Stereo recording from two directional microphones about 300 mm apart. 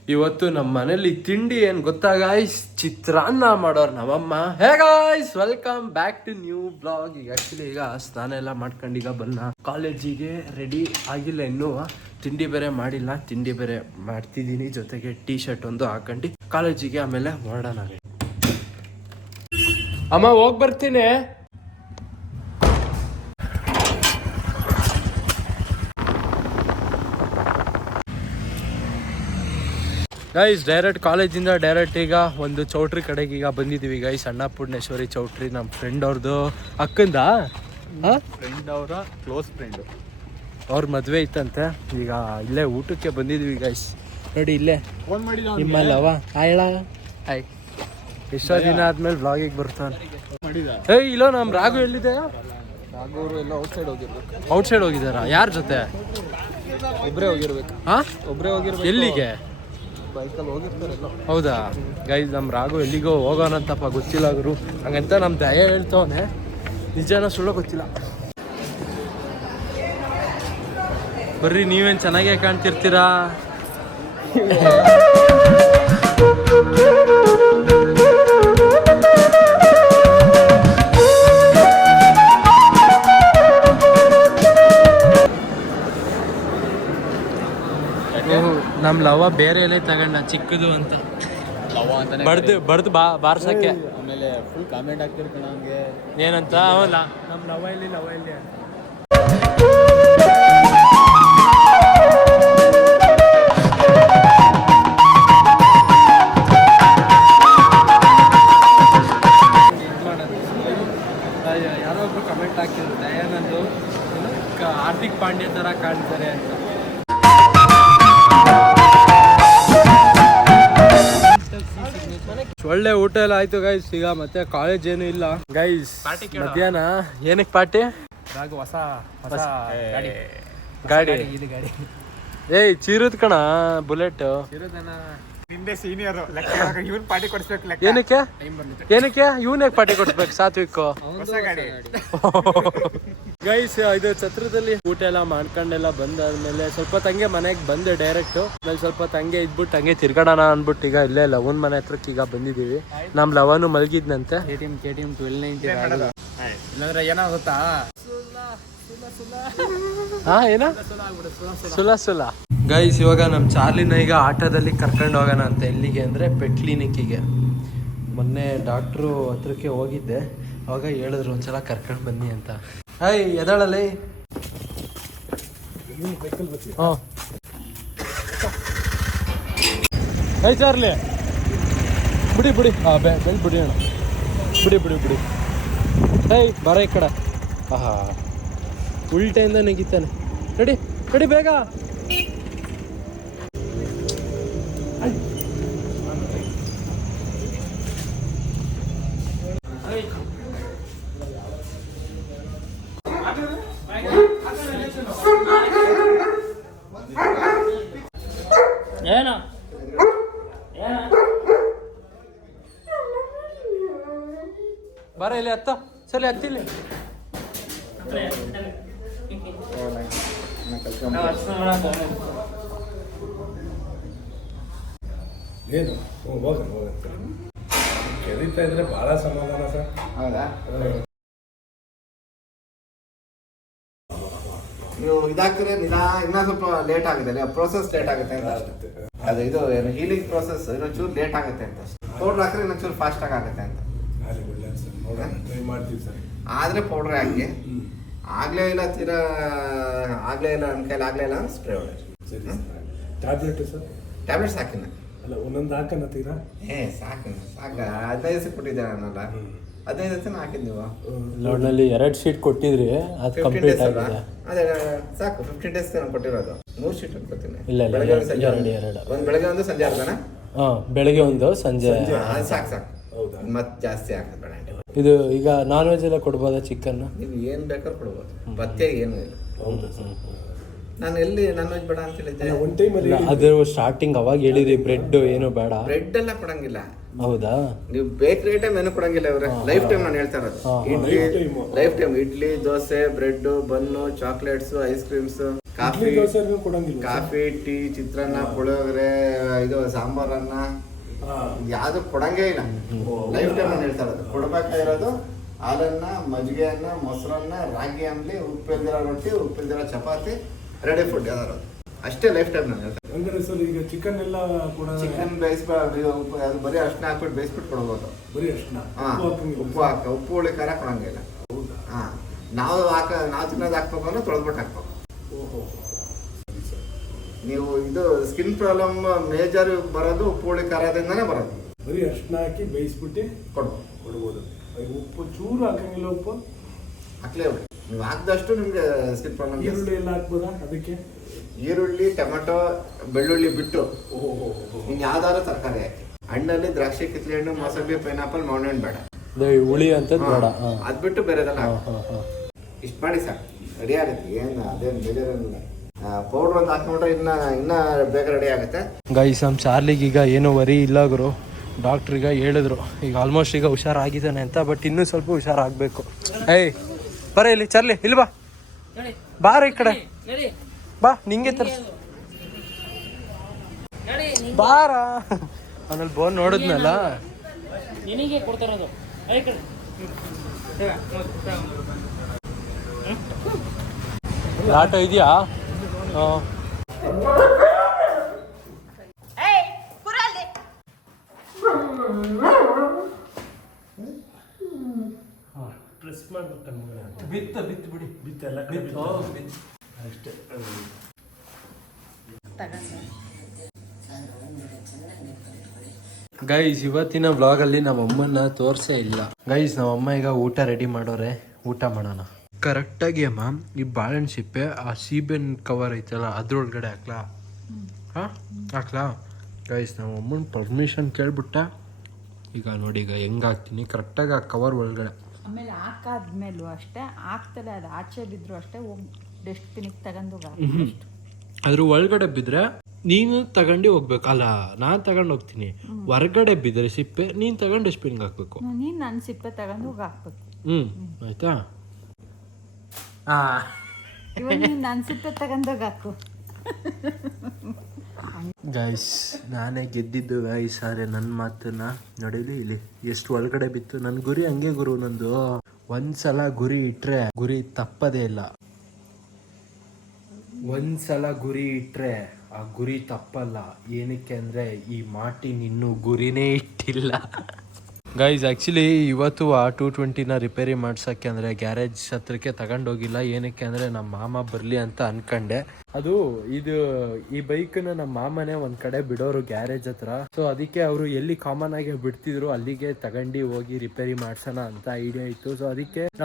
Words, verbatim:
ಇವತ್ತು ನಮ್ಮ ಮನೇಲಿ ತಿಂಡಿ ಏನು ಗೊತ್ತಾ ಗಾಯ್ಸ್, ಚಿತ್ರಾನ್ನ ಮಾಡೋರು ನಮ್ಮಮ್ಮ. Hey guys, welcome back to new blog. ಈಗ ಆ್ಯಕ್ಚುಲಿ ಈಗ ಸ್ನಾನ ಎಲ್ಲ ಮಾಡ್ಕೊಂಡು ಈಗ ಬನ್ನ ಕಾಲೇಜಿಗೆ ರೆಡಿ ಆಗಿಲ್ಲ ಇನ್ನೂ. ತಿಂಡಿ ಬೇರೆ ಮಾಡಿಲ್ಲ, ತಿಂಡಿ ಬೇರೆ ಮಾಡ್ತಿದ್ದೀನಿ, ಜೊತೆಗೆ ಟೀ ಶರ್ಟ್ ಒಂದು ಹಾಕೊಂಡು ಕಾಲೇಜಿಗೆ ಆಮೇಲೆ ಹೊರಡೋಣ. ಅಮ್ಮ ಹೋಗಿ ಬರ್ತೀನಿ. ಗೈಸ್ ಡೈರೆಕ್ಟ್ ಕಾಲೇಜಿಂದ ಡೈರೆಕ್ಟ್ ಈಗ ಒಂದು ಚೌಟ್ರಿ ಕಡೆಗೆ ಈಗ ಬಂದಿದ್ದೀವಿ ಗೈಸ್. ಅನ್ನಪೂರ್ಣೇಶ್ವರಿ ಚೌಟ್ರಿ ನಮ್ಮ ಫ್ರೆಂಡ್ ಅವ್ರದ್ದು ಅಕ್ಕಂದ ಫ್ರೆಂಡ್ ಅವರ ಕ್ಲೋಸ್ ಫ್ರೆಂಡ್ ಅವ್ರ ಮದುವೆ ಇತ್ತಂತೆ. ಈಗ ಇಲ್ಲೇ ಊಟಕ್ಕೆ ಬಂದಿದ್ದೀವಿ ಗೈಸ್. ನೋಡಿ ಇಲ್ಲೇ ಫೋನ್ ಮಾಡಿ ನಿಮ್ಮಲ್ಲವ ಆಯ್ಳ ಆಯ್ ಎಷ್ಟೋ ದಿನ ಆದ್ಮೇಲೆ ಬ್ಲಾಗಿಗೆ ಬರ್ತಾನೆ. ಏಯ್ ಇಲ್ಲೋ ನಮ್ಮ ರಾಘು ಎಲ್ಲಿದೆ? ರಾಘು ಅವರು ಎಲ್ಲ ಔಟ್ ಸೈಡ್ ಹೋಗಿರ್ಬೇಕು. Out side ಹೋಗಿದಾರಾ? ಯಾರ ಜೊತೆ? ಒಬ್ಬರೇ ಹೋಗಿರ್ಬೇಕು. ಹಾ ಒಬ್ಬರೇ ಹೋಗಿರ್ಬೇಕು. ಎಲ್ಲಿಗೆ? ಬೈಕಲ್ಲಿ ಹೋಗಿರ್ತಾರಲ್ಲ. ಹೌದಾ ಗೈಸ್, ನಮ್ಮ ರಾಘು ಎಲ್ಲಿಗೋ ಹೋಗೋಣಂತಪ್ಪ, ಗೊತ್ತಿಲ್ಲ ಗುರು. ಹಂಗಂತ ನಮ್ಮ ದಯ ಹೇಳ್ತವನೆ, ನಿಜನ ಸುಳ್ಳು ಗೊತ್ತಿಲ್ಲ. ಬರ್ರಿ, ನೀವೇನು ಚೆನ್ನಾಗೇ ಕಾಣ್ತಿರ್ತೀರಾ. ನಮ್ ಲವ ಬೇರೆ ಎಲೆ ತಗೊಂಡ ಚಿಕ್ಕದು ಅಂತ ಬಡ್ದು ಬಡ್ದು ಬಾ ಬಾರ್ಸಕ್ಕೆ. ಆಮೇಲೆ ಫುಲ್ ಕಾಮೆಂಟ್ ಆಗ್ತಿರ್ತಾನೆ ನಮ್ಗೆ ಏನಂತ, ಅವಲ್ಲ ನಮ್ ಲವ ಇಲ್ಲಿ ಲವ ಇಲ್ಲಿ ಅಂತ. ಯಾರೋ ಒಬ್ರು ಕಮೆಂಟ್ ಹಾಕಿದ್ರು, ದಯಾನಂದು ಹಾರ್ದಿಕ್ ಪಾಂಡ್ಯ ತರ ಕಾಣ್ತಾರೆ ಅಂತ. ಒಳ್ಳೆ ಊಟ ಎಲ್ಲ ಆಯ್ತು ಗೈಸ್. ಈಗ ಮತ್ತೆ ಕಾಲೇಜ್ ಏನು ಇಲ್ಲ ಗೈಸ್. ಮಧ್ಯಾಹ್ನ ಏನಕ್ಕೆ ಪಾರ್ಟಿ? ಹೊಸ ಹೊಸ ಗಾಡಿ ಇದು ಗಾಡಿ. ಏಯ್ ಚಿರುದ್ ಕಣ ಬುಲೆಟ್. ನಿಂದೆ ಸೀನಿಯರ್ ಇವನ್ ಪಾರ್ಟಿ ಕೊಡ್ಸ್ಬೇಕು. ಏನಕ್ಕೆ ಏನಕ್ಕೆ ಇವನ್ ಯಾಕೆ ಪಾರ್ಟಿ ಕೊಡ್ಸ್ಬೇಕು? ಸಾತ್ವಿಕ್ ಗೈಸ್. ಇದು ಛತ್ರದಲ್ಲಿ ಊಟ ಎಲ್ಲ ಮಾಡ್ಕೊಂಡೆಲ್ಲ ಬಂದಾದ್ಮೇಲೆ ಸ್ವಲ್ಪ ತಂಗೆ ಮನೆಗೆ ಬಂದೆ ಡೈರೆಕ್ಟ್. ಆಮೇಲೆ ಸ್ವಲ್ಪ ತಂಗೆ ಇದ್ಬಿಟ್ಟು ಹಂಗೆ ತಿರ್ಗಾಡೋಣ ಅನ್ಬಿಟ್ಟು ಈಗ ಇಲ್ಲೇ ಲವನ್ ಮನೆ ಹತ್ರಕ್ಕೆ ಈಗ ಬಂದಿದೀವಿ. ನಮ್ ಲವನು ಮಲಗಿದ್ನಂತೆ. ಕೆಟಿಎಂ ಕೆಟಿಎಂ ಟ್ವೆಲ್ ನೈಂಟಿ ಇಲ್ಲಾಂದ್ರೆ ಏನಾಗುತ್ತಾ ಹಾ ಏನ ಸುಲಾ ಸುಲಾ ಗೈಸ್. ಇವಾಗ ನಮ್ ಚಾರ್ಲಿನ ಈಗ ಆಟೋದಲ್ಲಿ ಕರ್ಕೊಂಡು ಹೋಗೋಣ ಅಂತ. ಎಲ್ಲಿಗೆ ಅಂದ್ರೆ ಪೆಟ್ ಕ್ಲಿನಿಕ್ಕಿಗೆ. ಮೊನ್ನೆ ಡಾಕ್ಟ್ರು ಹತ್ರಕ್ಕೆ ಹೋಗಿದ್ದೆ, ಅವಾಗ ಹೇಳಿದ್ರು ಒಂದ್ಸಲ ಕರ್ಕೊಂಡು ಬನ್ನಿ ಅಂತ. ಹಾಯ್ ಎದಾಳಲ್ಲಿ ಹಾಂ ಹೈ ಚಾರ್ಲಿ ಬಿಡಿ ಬಿಡಿ ಹಾಂ ಬೆ ಬೆಲ್ ಬಿಡಿ ಅಣ್ಣ ಬಿಡಿ ಬಿಡಿ ಬಿಡಿ. ಹೈ ಬರ ಈ ಕಡೆ. ಆಹಾ ಉಲ್ಟೆಯಿಂದ ನೆಗಿತಾನೆ. ನಡಿ ನಡಿ ಬೇಗ. ಏನು ಬರ ಇಲ್ಲಿ ಹತ್ತ ಸರಿ ಹತ್ತಿಲ್ಲಿ. ಏನು ಹೋಗ ಕರೀತಾ ಇದ್ರೆ ಬಹಳ ಸಮಾಧಾನ ಸರ್. ಹೌದಾ ನೀವು ಇದಾಗ್ತಾರೆ ನಿಧಾ ಇನ್ನ ಸ್ವಲ್ಪ ಲೇಟ್ ಆಗುತ್ತೆ, ಪ್ರೋಸೆಸ್ ಲೇಟ್ ಆಗುತ್ತೆ ಅಂತ ಅಷ್ಟೇ. ಅದು ಇದು ಏನು ಹೀಲಿಂಗ್ ಪ್ರೋಸೆಸ್ ಇನ್ನೊಂಚೂರು ಲೇಟ್ ಆಗುತ್ತೆ ಅಂತ ಅಷ್ಟೇ. ಪೌಡ್ರ್ ಹಾಕಿದ್ರೆ ಇನ್ನೊಂಚೂರು ಫಾಸ್ಟ್ ಆಗಿ ಆಗುತ್ತೆ ಅಂತ. ಟ್ರೈ ಮಾಡ್ತೀವಿ ಸರ್. ಆದ್ರೆ ಪೌಡ್ರೇ ಹಾಕಿ ಆಗ್ಲೇ ಇಲ್ಲ ತೀರಾ ಆಗ್ಲೇ ಇಲ್ಲ ನನ್ನ ಕೈಲಿ ಆಗ್ಲೇ ಇಲ್ಲ ಸ್ಪ್ರೇ ಹೊಡೆದು. Tablet sir? ಟ್ಯಾಬ್ಲೆಟ್ಸ್ ಹಾಕಿನ ಅಲ್ಲ ಒಂದೊಂದು ಹಾಕನ ತೀರಾ. ಏ ಸಾಕು ಹದಿನೈದು ಕೊಟ್ಟಿದ್ದಾನಲ್ಲ, ಹದಿನೈದು ದಿವಸ ಹಾಕಿದ್ದು ನೀವು ಲೋಡ್ನಲ್ಲಿ ಎರಡು ಶೀಟ್ ಕೊಟ್ಟಿದ್ರಿ, ಅದು ಕಂಪ್ಲೀಟ್ ಆಗಿದೆ. ಅದೇ ಸಾಕು, ಫಿಫ್ಟೀನ್ ಡೇಸ್ ನಾನು ಕೊಟ್ಟಿರೋದು. ಮೂರು ಶೀಟ್ ಅನ್ಕೋತೀನಿ. ಇಲ್ಲ ಇಲ್ಲ, ಎರಡು ಎರಡು ಒಂದು ಬೆಳಗ್ಗೆ ಒಂದು ಸಂಜೆ ಅರ್ಧನಾ? ಹಾಂ, ಬೆಳಗ್ಗೆ ಒಂದು ಸಂಜೆ. ಸಾಕು ಸಾಕು, ಹೌದಾ? ಮತ್ತೆ ಜಾಸ್ತಿ ಆಗ್ತದೆ ಬೇಡ. ಇದು ಈಗ ನಾನ್ ವೆಜ್ ಎಲ್ಲ ಕೊಡ್ಬೋದಾ? ಚಿಕನ್ ನೀವು ಏನು ಬೇಕಾದ್ರೂ ಕೊಡ್ಬೋದು, ಪಥ್ಯ ಏನೂ ಇಲ್ಲ. ಹೌದಾ ಸರ್? ನಾನು ಎಲ್ಲಿ ನಾನ್ ವೆಜ್ ಬೇಡ ಅಂತ ಹೇಳಿದ್ದೆ ಒಂದು ಟೈಮಲ್ಲಿ. ಅದು ಸ್ಟಾರ್ಟಿಂಗ್ ಅವಾಗ ಹೇಳಿದ್ರಿ ಬ್ರೆಡ್ ಏನು ಬೇಡ, ಬ್ರೆಡ್ ಎಲ್ಲ ಕೊಡಂಗಿಲ್ಲ. ಹೌದಾ? ನೀವು ಬೇಕರಿ ಐಟಮ್ ಏನು ಕೊಡಂಗಿಲ್ಲ ಇವ್ರೆ. ಲೈಫ್ ಟೈಮ್ ನಾನು ಹೇಳ್ತಾ ಇರೋದು. Idli life time, idli, dosa, bread, bun, chocolates, ice creams, coffee, coffee, tea, ಚಿತ್ರಾನ್ನ, ಪುಳಿಯೋಗರೆ, ಇದು ಸಾಂಬಾರನ್ನ ಯಾವ್ದು ಕೊಡಂಗೇ ಇಲ್ಲ. ಲೈಫ್ ಟೈಮ್ ನಾನು ಹೇಳ್ತಾ ಇರೋದು. ಕೊಡ್ಬೇಕಾಗಿರೋದು ಹಾಲನ್ನ, ಮಜ್ಜಿಗೆಯನ್ನ, ಮೊಸರನ್ನ, ರಾಗಿ ಅಂಬ್ಲಿ, ಉಪ್ಪಿಲ್ದಿರ ರೊಟ್ಟಿ, ಉಪ್ಪಿಲ್ದಿರ ಚಪಾತಿ, ರೆಡಿ ಫುಡ್ ಯಾವ್ದಾರು ಅಷ್ಟೇ ಲೈಫ್ ಟೈಮ್ ನಾನು ಹೇಳ್ತಾರೆ. ಅಂದ್ರೆ ಸರ್ ಈಗ ಚಿಕನ್ ಎಲ್ಲ ಕೂಡ ಚಿಕನ್ ಬೇಯಿಸ್ಬಿಟ್ಟು ಅದು ಬರೀ ಅರ್ಶಿನ ಹಾಕ್ಬಿಟ್ಟು ಬೇಯಿಸ್ಬಿಟ್ಟು ಕೊಡ್ಬೋದು. ಬರೀ ಅರ್ಶಿನ, ಹಾಂ, ಉಪ್ಪು ಹಾಕ ಉಪ್ಪು ಹುಳಿ ಖಾರ ಕೊಡಂಗಿಲ್ಲ. ಹಾಂ, ನಾವು ಹಾಕ ನಾವು ತಿನ್ನೋದು ಹಾಕ್ಬೇಕು ಅಂದ್ರೆ ತೊಳೆದ್ಬಿಟ್ಟು ಹಾಕ್ಬೇಕು. ನೀವು ಇದು ಸ್ಕಿನ್ ಪ್ರಾಬ್ಲಮ್ ಮೇಜರ್ ಬರೋದು ಉಪ್ಪು ಹುಳಿ ಖಾರದಿಂದನೇ ಬರೋದು. ಬರೀ ಅರ್ಶಿನ ಹಾಕಿ ಬೇಯಿಸ್ಬಿಟ್ಟು ಕೊಡ್ಬೋದು ಕೊಡ್ಬೋದು ಉಪ್ಪು ಚೂರು ಹಾಕಂಗಿಲ್ಲ. ಉಪ್ಪು ಹಾಕ್ಲೇ ಬಿಡಿ, ನೀವು ಹಾಕಿದಷ್ಟು ನಿಮಗೆ ಸ್ಕಿನ್ ಪ್ರಾಬ್ಲಮ್. ಈರುಳ್ಳಿ ಎಲ್ಲ ಹಾಕ್ಬೋದಾ ಅದಕ್ಕೆ? ಈರುಳ್ಳಿ, ಟೊಮೆಟೊ, ಬೆಳ್ಳುಳ್ಳಿ ಬಿಟ್ಟು ಇನ್ನು ಯಾವ್ದಾದ್ರು ತರಕಾರಿ ಹಾಕಿ. ಹಣ್ಣಲ್ಲಿ ದ್ರಾಕ್ಷಿ, ಕಿತ್ಲೆ ಹಣ್ಣು, ಮೋಸಂಬಿ, ಪೈನಾಪಲ್, ಮಾವಿನ ಹಣ್ಣು ಬೇಡ. ಹುಳಿ ಅಂತ ಬೇಡ. ಅದ್ ಬಿಟ್ಟು ಬೇರೆದೆಲ್ಲ ಇಷ್ಟು ಮಾಡಿ ಸಾಕು, ರೆಡಿ ಆಗುತ್ತೆ. ಏನು ಅದೇನು ಬೇಜಾರೇನಿಲ್ಲ. ಪೌಡ್ರ್ ಒಂದು ಹಾಕೊಂಡ್ರೆ ಇನ್ನ ಇನ್ನ ಬೇಗ ರೆಡಿ ಆಗುತ್ತೆ. ಗೈಸ್, ನಮ್ಮ ಚಾರ್ಲಿಗೆ ಈಗ ಏನೋ ವರಿ ಇಲ್ಲ ಗುರು. ಡಾಕ್ಟ್ರೀಗ ಹೇಳಿದ್ರು ಈಗ ಆಲ್ಮೋಸ್ಟ್ ಈಗ ಹುಷಾರಾಗಿದ್ದಾನೆ ಅಂತ, ಬಟ್ ಇನ್ನೂ ಸ್ವಲ್ಪ ಹುಷಾರಾಗಬೇಕು. ಏಯ್ ಬರ ಇಲ್ಲಿ ಚಾರ್ಲಿ, ಇಲ್ಲಿ ಬಾ ಬಾರ ಈ ಕಡೆ ಬಾ, ನಿಂಗೆ ತರ್ಸ ಬಾರ. ಆಮೇಲೆ ಬೋನ್ ನೋಡಿದ್ನಲ್ಲ, ನಿನಗೆ ಕೊಡ್ತಾರದು. ಆಟೋ ಇದೆಯಾ? ಹಾಂ, ಪ್ರೆಸ್ ಮಾಡ್ಬಿಟ್ಟು ಬಿತ್ತ ಬಿತ್ತು ಬಿಡಿ, ಬಿತ್ತಲ್ಲ ಬಿತ್ತು ಅಷ್ಟೇ. ಗೈಸ್, ಇವತ್ತಿನ ವ್ಲಾಗಲ್ಲಿ ನಮ್ಮ ಅಮ್ಮನ ತೋರಿಸೇ ಇಲ್ಲ. ಗೈಸ್, ನಮ್ಮ ಅಮ್ಮ ಈಗ ಊಟ ರೆಡಿ ಮಾಡೋರೆ, ಊಟ ಮಾಡೋಣ. ಕರೆಕ್ಟಾಗಿ ಅಮ್ಮ ಈ ಬಾಳೆಹಣ್ಣು ಸಿಪ್ಪೆ ಆ ಸೀಬೆನ್ ಕವರ್ ಐತಲ್ಲ ಅದ್ರೊಳಗಡೆ ಹಾಕ್ಲಾ? ಹಾಂ ಹಾಕ್ಲಾ? ಗೈಸ್, ನಮ್ಮ ಅಮ್ಮನ ಪರ್ಮಿಷನ್ ಕೇಳ್ಬಿಟ್ಟ. ಈಗ ನೋಡಿ ಈಗ ಹೆಂಗೆ ಹಾಕ್ತೀನಿ ಕರೆಕ್ಟಾಗಿ ಆ ಕವರ್ ಒಳಗಡೆ. ಆಮೇಲೆ ಹಾಕಾದ್ಮೇಲೂ ಅಷ್ಟೇ, ಹಾಕ್ತಲೇ ಅದು ಆಚೆ ಬಿದ್ದರೂ ಅಷ್ಟೇ ಹೋಗಿ ಡಸ್ಟ್ಬಿನ್ನಿಗೆ ತಗೊಂಡು ಅದ್ರ ಒಳಗಡೆ ಬಿದ್ದರೆ ನೀನು ತಗೊಂಡು ಹೋಗ್ಬೇಕು. ಅಲ್ಲ, ನಾನು ತಗೊಂಡು ಹೋಗ್ತೀನಿ. ಹೊರಗಡೆ ಬಿದ್ದರೆ ಸಿಪ್ಪೆ ನೀನು ತಗೊಂಡು ಡಸ್ಟ್ಬಿನ್ಗೆ ಹಾಕ್ಬೇಕು. ನೀನು ನನ್ನ ಸಿಪ್ಪೆ ತಗೊಂಡು ಹೋಗಿ ಹಾಕ್ಬೇಕು. ಹ್ಞೂ ಆಯ್ತಾ? ಹಾಂ, ನನ್ನ ಸಿಪ್ಪೆ ತಗೊಂಡೋಗಿ ಹಾಕು. ಗೈಸ್, ನಾನೇ ಗೆದ್ದಿದ್ದು ಗೈಸ್. ಆದರೆ ನನ್ನ ಮಾತನ್ನ ನೋಡಿಲಿ ಇಲ್ಲಿ ಎಷ್ಟು ಒಳಗಡೆ ಬಿತ್ತು. ನನ್ನ ಗುರಿ ಹಂಗೆ ಗುರು, ನಂದು ಒಂದ್ಸಲ ಗುರಿ ಇಟ್ರೆ ಗುರಿ ತಪ್ಪದೇ ಇಲ್ಲ. ಒಂದ್ಸಲ ಗುರಿ ಇಟ್ರೆ ಆ ಗುರಿ ತಪ್ಪಲ್ಲ. ಏನಕ್ಕೆ ಅಂದರೆ ಈ ಮಾರ್ಟಿನ್ ಇನ್ನೂ ಗುರಿನೇ ಇಟ್ಟಿಲ್ಲ. ಗೈಸ್, ಆ್ಯಕ್ಚುಲಿ ಇವತ್ತು ಆ ಟೂ ಟ್ವೆಂಟಿನ ರಿಪೇರಿ ಮಾಡ್ಸೋಕ್ಕೆ ಅಂದರೆ ಗ್ಯಾರೇಜ್ ಹತ್ರಕ್ಕೆ ತಗೊಂಡೋಗಿಲ್ಲ. ಏನಕ್ಕೆ ಅಂದರೆ ನಮ್ಮ ಮಾಮ ಬರಲಿ ಅಂತ ಅನ್ಕೊಂಡೆ. ಅದು ಇದು ಈ ಬೈಕನ್ನ ನಮ್ಮ ಮಾಮನೇ ಒಂದು ಕಡೆ ಬಿಡೋರು ಗ್ಯಾರೇಜ್ ಹತ್ರ. ಸೊ ಅದಕ್ಕೆ ಅವರು ಎಲ್ಲಿ ಕಾಮನ್ ಆಗಿ ಬಿಡ್ತಿದ್ರು ಅಲ್ಲಿಗೆ ತಗೊಂಡು ಹೋಗಿ ರಿಪೇರಿ ಮಾಡ್ಸೋಣ ಅಂತ ಐಡಿಯಾ ಇತ್ತು. ಸೊ ಅದಕ್ಕೆ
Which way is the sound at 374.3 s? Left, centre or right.
Centre.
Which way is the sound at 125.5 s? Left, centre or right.
Centre.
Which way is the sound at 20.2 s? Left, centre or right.
Left.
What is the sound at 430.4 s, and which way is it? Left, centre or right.
Speech, right.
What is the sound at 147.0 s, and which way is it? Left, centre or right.
Speech, centre.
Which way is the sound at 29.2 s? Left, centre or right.
Left.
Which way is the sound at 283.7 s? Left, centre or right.
Centre.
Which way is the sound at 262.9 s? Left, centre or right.
Right.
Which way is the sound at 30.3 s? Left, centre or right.
Centre.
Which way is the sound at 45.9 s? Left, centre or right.
Right.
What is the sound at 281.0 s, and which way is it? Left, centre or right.
A man's voice, centre.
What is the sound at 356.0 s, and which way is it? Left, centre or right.
A man's voice, centre.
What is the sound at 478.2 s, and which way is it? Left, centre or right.
Speech, centre.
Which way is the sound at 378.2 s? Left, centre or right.
Right.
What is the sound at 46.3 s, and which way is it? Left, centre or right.
Speech, right.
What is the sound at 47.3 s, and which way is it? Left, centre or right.
Speech, centre.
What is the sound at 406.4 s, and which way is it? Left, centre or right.
Speech, centre.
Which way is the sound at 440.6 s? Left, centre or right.
Centre.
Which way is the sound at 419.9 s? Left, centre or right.
Centre.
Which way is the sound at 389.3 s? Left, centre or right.
Centre.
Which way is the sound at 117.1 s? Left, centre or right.
Centre.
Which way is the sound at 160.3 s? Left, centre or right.
Centre.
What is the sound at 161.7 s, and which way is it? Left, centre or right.
Speech, centre.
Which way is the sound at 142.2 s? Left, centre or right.
Centre.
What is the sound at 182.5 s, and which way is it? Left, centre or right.
Speech, centre.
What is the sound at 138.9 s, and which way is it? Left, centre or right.
Speech, centre.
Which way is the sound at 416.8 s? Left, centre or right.
Centre.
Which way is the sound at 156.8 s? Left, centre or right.
Centre.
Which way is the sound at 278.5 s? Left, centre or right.
Centre.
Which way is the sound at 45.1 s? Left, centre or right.
Centre.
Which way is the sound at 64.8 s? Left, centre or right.
Centre.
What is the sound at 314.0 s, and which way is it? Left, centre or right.
A man's voice, centre.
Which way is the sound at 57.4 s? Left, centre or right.
Centre.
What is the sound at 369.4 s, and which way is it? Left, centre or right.
A man's voice, centre.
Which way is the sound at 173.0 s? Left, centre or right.
Centre.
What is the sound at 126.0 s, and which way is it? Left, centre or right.
Speech, centre.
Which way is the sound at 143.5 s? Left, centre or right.
Centre.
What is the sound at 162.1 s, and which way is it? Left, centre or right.
Speech, centre.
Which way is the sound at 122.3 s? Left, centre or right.
Centre.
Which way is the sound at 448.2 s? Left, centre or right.
Centre.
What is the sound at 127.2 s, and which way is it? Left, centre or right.
Speech, right.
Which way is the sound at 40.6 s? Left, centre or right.
Centre.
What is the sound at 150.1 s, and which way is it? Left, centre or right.
Speech, centre.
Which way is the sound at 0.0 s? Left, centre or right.
Centre.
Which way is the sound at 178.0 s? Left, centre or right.
Centre.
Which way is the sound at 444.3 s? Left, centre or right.
Centre.